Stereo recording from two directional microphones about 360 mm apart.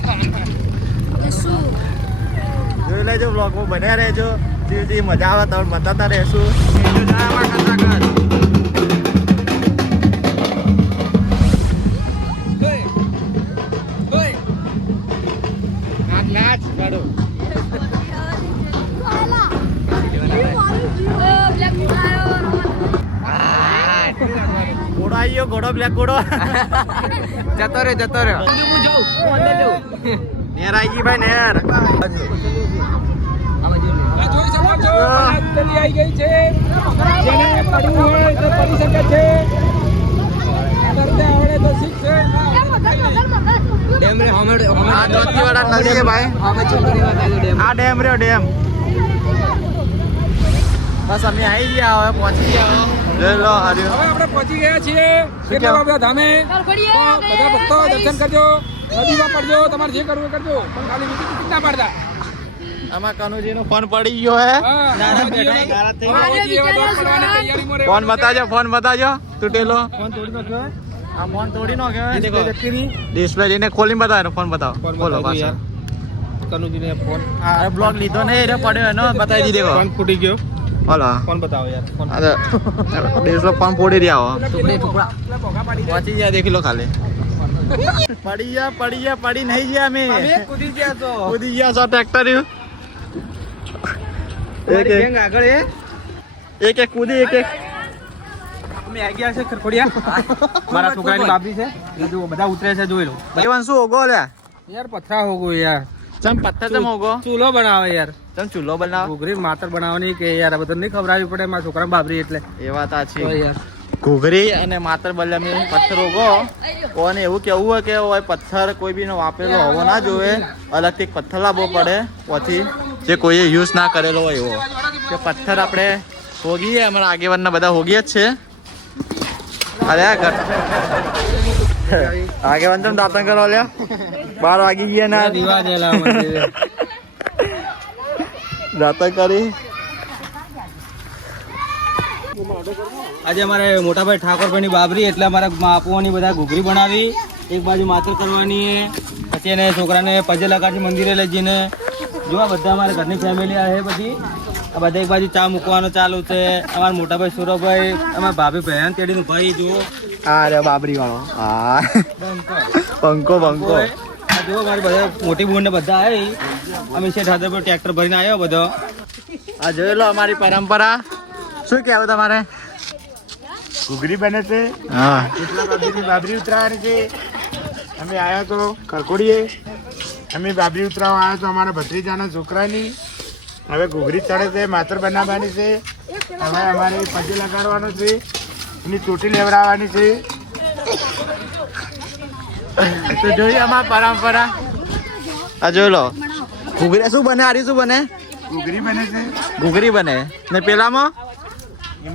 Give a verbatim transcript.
જોઈ લેજો બ્લોગમાં બન્યા રહેજો. જે જે મજા આવે તમે બતાતા રહેશું. નાચ કાઢો ઘોડો આવ્યો ઘોડો બ્લેક ઘોડો જતો રે જતો રે હું જાઉં હું અંદર જાઉં નેર આવી ગઈ ભાઈ નેર આવી ગઈ છે જેને પડ્યું હોય તે પડી શકે છે કરતે આવડે તો શીખશે ડેમ રે હમણે હમણે આ જોતીવાડા નદી છે ભાઈ હવે છોકરી વાત ડેમ આ ડેમ રે ડેમ બસ અમે આવી ગયા હવે પહોંચી ગયા જોઈ લો આર્યો હવે આપણે પહોંચી ગયા છીએ કેટલા બાબા ધામે બધા ભક્તો દર્શન કરજો નદીમાં પડજો તમારે જે કરવું કરજો પણ ખાલી વિકેટ ના પાડતા આમાં કનુજી નો ફોન પડી ગયો હે ફોન બતાજો ફોન બતાજો તૂટેલો ફોન તોડી નાખ્યો આ ફોન તોડી નાખ્યો દેખો ડિસ્પ્લે જઈને ખોલીને બતાવો ફોન બતાવો બોલો પાછા કનુજી ને ફોન આ બ્લોક લીધો ને એ પડ્યો એનો બતાવી દી દેખો ફોન ફૂટી ગયો હોલા ફોન બતાવો યાર ફોન અરે ડિસ્પ્લે ફોન ફોડી રહ્યા હો ટુકડે ટુકડા પહોંચી ગયા દેખી લો ખાલી પડી ગયા પડી ગયા પડી નહીં ગયા અમે અમે કૂદી ગયા તો કૂદી ગયા છો ટ્રેક્ટર એક એક આગળ એ એક એક કૂદી એક એક અમે આ ગયા છે ખરખોડિયા મારા છોકરાની બાબરી છે જો બધા ઉતરે છે જોઈ લો ભાઈવાન શું હોગો લે યાર પથરા હોગો યાર ચમ પથ્થર ચમ હોગો ચૂલો બનાવે યાર ચમ ચૂલો બનાવ ઘૂઘરી માતર બનાવવાની કે યાર બધું નહીં ખબરાવી પડે મારા છોકરાની બાબરી એટલે એ વાત આ છે યાર ઘૂઘરી અને માતર બદલે અમે પથ્થર હોગો કોને એવું કેવું હોય કે ઓય પથ્થર કોઈ બી નો વાપરેલો હોવો ના જોવે અલગથી પથ્થર લાવવો પડે પછી જે કોઈએ યુઝ ના કરેલો હોય એવો કે પથ્થર આપણે હોગીએ અમારા આગેવાનના બધા હોગીએ જ છે અરે આગેવાન તમે દાંતણ કરો લ્યા બાર વાગી ગયા ના દાંતણ કરી આજે અમારે મોટાભાઈ ઠાકોરભાઈ ની બાબરી એટલે અમારે માપવાની બધા ઘૂઘરી બનાવી એક બાજુ માતર કરવાની પછી એને છોકરાને પજે લગાડી મંદિરે લઈ જઈને જો બધા અમારા ઘરની ફેમિલી આવે બધી આ બધા એક બાજુ ચા મૂકવાનું ચાલુ છે અમારા મોટાભાઈ સુરભાઈ અમારા ભાભી બહેન તેડીનું ભાઈ જુઓ હા રે બાબરી વાળો હા પંકો પંકો જો અમારી બધા મોટી બહેન ને બધા આવી અમે છે ઠાદર પર ટ્રેક્ટર ભરીને આવ્યો બધો આ જોઈ લો અમારી પરંપરા શું કહેવું તમારે ઘૂઘરી બને છે હા કેટલા બાબરી બાબરી ઉતરાવાની છે અમે આવ્યા તો ખરખોડીએ અમે બાબરી ઉતરાવા આવ્યા તો અમારા ભત્રીજાના છોકરાની હવે ઘૂઘરી ચડે છે માતર બનાવવાની છે હવે અમારે પગે લગાડવાનું છે એની ચોટી લેવડાવવાની છે તો જોઈએ અમારી પરંપરા આ જોઈ લો ઘૂઘરી શું બને આરી શું બને ઘૂઘરી બને છે ઘૂઘરી બને ને પેલામાં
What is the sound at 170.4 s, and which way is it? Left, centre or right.
Speech, centre.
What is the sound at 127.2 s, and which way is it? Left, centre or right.
Speech, centre.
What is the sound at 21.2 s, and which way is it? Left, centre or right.
Vehicle, right.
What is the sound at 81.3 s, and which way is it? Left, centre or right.
Speech, right.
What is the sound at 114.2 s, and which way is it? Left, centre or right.
Speech, centre.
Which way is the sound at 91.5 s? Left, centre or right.
Centre.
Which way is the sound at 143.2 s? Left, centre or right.
Centre.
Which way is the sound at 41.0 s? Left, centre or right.
Left.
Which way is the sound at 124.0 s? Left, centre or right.
Centre.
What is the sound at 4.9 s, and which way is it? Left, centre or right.
Speech, centre.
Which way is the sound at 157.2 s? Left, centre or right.
Centre.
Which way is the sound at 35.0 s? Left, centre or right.
Centre.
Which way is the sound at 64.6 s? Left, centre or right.
Right.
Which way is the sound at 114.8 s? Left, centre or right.
Centre.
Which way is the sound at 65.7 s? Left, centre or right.
Left.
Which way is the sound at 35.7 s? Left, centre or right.
Left.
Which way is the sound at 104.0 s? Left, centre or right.
Centre.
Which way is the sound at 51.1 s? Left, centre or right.
Centre.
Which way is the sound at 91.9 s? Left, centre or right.
Centre.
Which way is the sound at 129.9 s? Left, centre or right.
Centre.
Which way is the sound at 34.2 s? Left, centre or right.
Centre.